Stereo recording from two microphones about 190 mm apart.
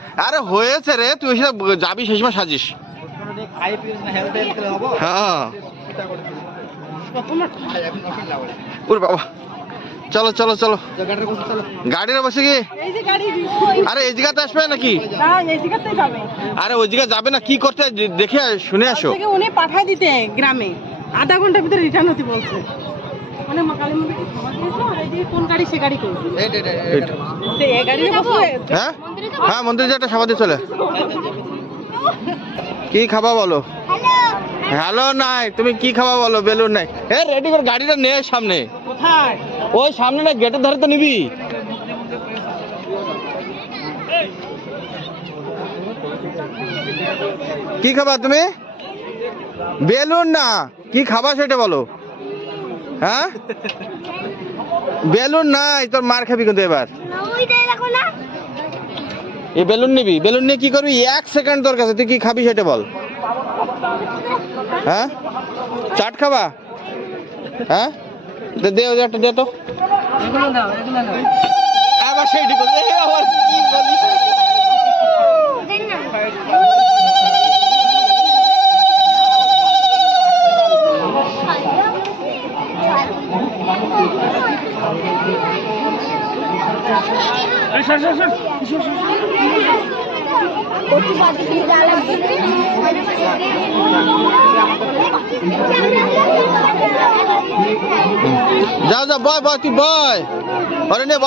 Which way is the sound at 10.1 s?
20° left (ahead or behind).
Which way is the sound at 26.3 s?
60° left (ahead or behind).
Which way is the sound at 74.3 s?
5° left (ahead or behind).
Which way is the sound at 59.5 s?
35° left (ahead or behind).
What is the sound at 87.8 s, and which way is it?
A man's voice, 20° left (ahead or behind).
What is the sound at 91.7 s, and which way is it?
Speech, 55° right (ahead or behind).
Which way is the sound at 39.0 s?
45° left (ahead or behind).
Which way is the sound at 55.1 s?
20° left (ahead or behind).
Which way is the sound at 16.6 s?
35° left (ahead or behind).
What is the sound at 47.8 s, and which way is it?
A man's voice, 15° left (ahead or behind).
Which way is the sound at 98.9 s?
25° left (ahead or behind).